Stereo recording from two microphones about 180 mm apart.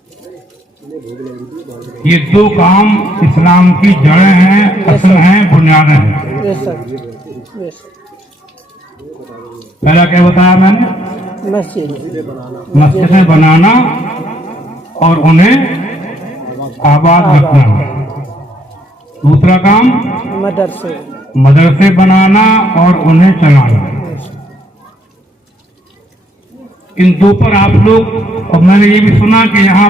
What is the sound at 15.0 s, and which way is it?
A man's voice, 40° left (ahead or behind).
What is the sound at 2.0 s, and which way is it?
A man's voice, 40° left (ahead or behind).